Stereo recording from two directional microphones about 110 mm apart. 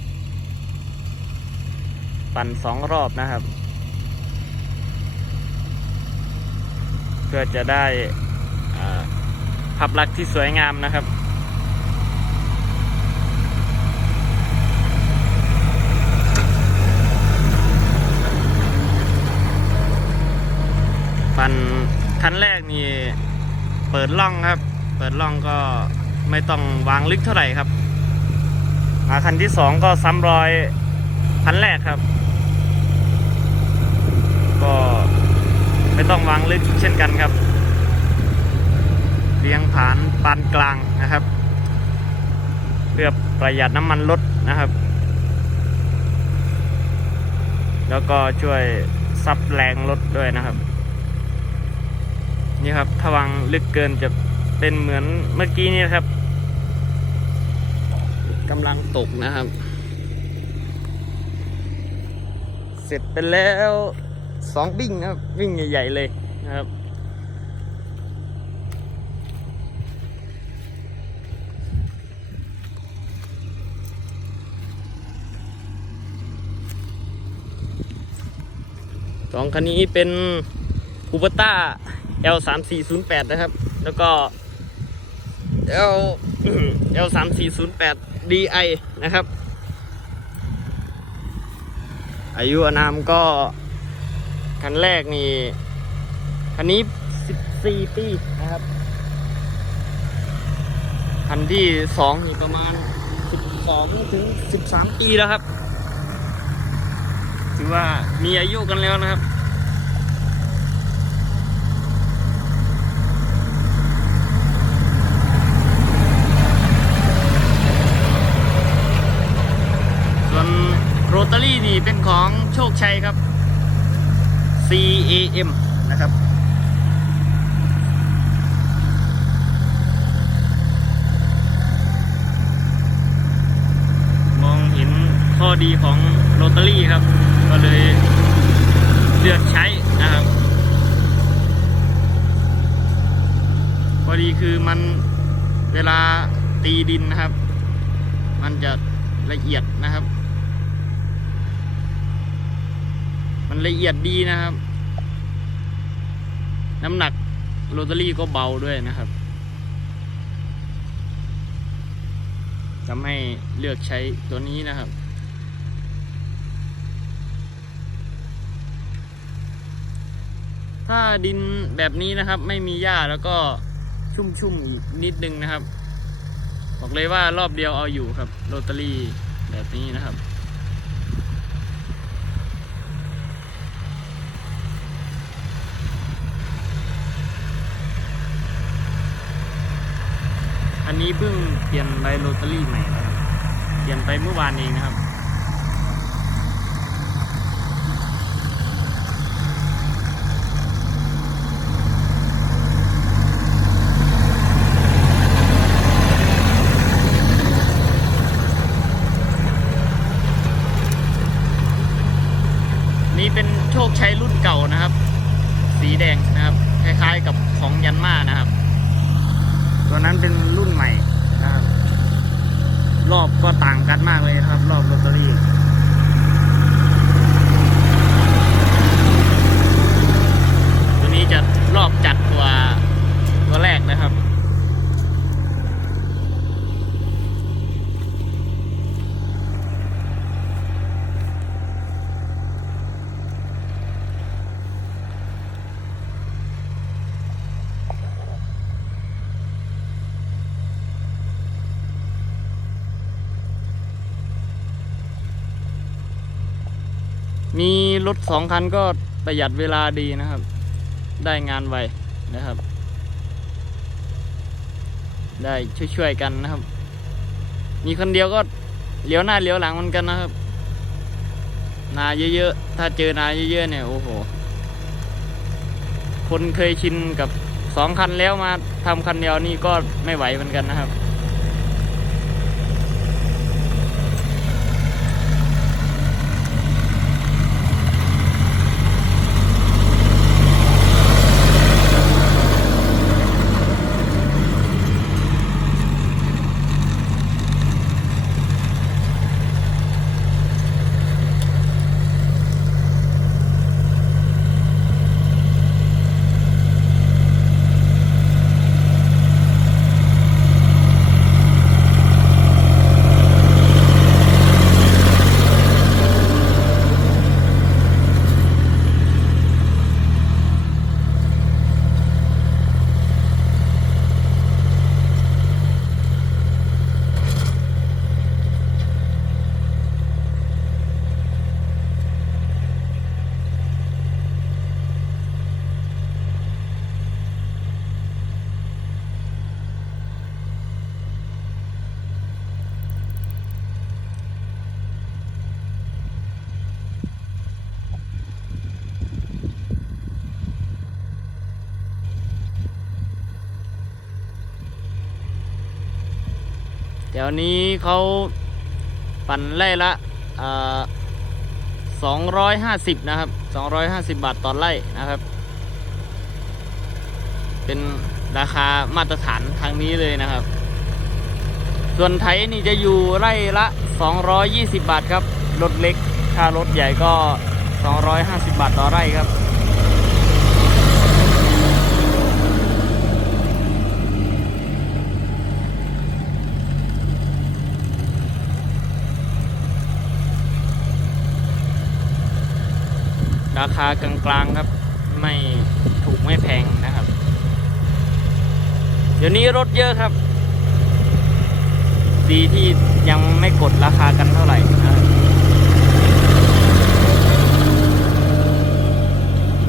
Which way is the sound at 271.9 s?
Centre (ahead or behind).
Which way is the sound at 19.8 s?
20° right (ahead or behind).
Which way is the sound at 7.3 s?
15° right (ahead or behind).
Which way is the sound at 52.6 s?
Centre (ahead or behind).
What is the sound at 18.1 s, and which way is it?
Vehicle, 20° right (ahead or behind).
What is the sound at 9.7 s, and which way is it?
Speech, 10° right (ahead or behind).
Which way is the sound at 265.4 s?
Centre (ahead or behind).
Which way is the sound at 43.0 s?
5° right (ahead or behind).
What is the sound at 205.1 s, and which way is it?
Vehicle, centre (ahead or behind).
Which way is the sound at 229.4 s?
25° left (ahead or behind).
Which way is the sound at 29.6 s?
15° right (ahead or behind).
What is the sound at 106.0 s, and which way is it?
Vehicle, 25° right (ahead or behind).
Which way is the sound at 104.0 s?
80° right.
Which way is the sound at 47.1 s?
20° left (ahead or behind).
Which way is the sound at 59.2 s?
Centre (ahead or behind).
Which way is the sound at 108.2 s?
5° right (ahead or behind).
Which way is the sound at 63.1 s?
20° right (ahead or behind).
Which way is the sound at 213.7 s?
Centre (ahead or behind).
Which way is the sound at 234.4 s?
30° left (ahead or behind).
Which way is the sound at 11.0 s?
30° right (ahead or behind).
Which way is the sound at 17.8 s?
15° left (ahead or behind).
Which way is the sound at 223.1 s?
40° right (ahead or behind).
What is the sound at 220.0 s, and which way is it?
Speech, 25° right (ahead or behind).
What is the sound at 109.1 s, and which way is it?
Vehicle, 25° right (ahead or behind).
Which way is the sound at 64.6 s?
35° right (ahead or behind).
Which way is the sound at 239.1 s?
35° left (ahead or behind).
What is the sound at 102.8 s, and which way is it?
Vehicle, 35° right (ahead or behind).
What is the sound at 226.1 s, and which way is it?
Vehicle, 25° right (ahead or behind).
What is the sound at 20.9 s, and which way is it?
Vehicle, 20° left (ahead or behind).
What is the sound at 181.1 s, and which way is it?
Vehicle, 5° right (ahead or behind).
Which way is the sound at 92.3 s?
20° right (ahead or behind).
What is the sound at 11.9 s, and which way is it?
Vehicle, 5° right (ahead or behind).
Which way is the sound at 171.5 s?
Centre (ahead or behind).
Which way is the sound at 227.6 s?
20° right (ahead or behind).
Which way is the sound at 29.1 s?
30° right (ahead or behind).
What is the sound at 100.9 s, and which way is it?
Speech, 15° right (ahead or behind).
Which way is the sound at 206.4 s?
25° left (ahead or behind).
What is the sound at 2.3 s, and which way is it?
Speech, 20° right (ahead or behind).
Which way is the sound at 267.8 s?
Centre (ahead or behind).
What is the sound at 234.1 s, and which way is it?
Vehicle, 15° left (ahead or behind).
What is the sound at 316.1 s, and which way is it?
Vehicle, 45° left (ahead or behind).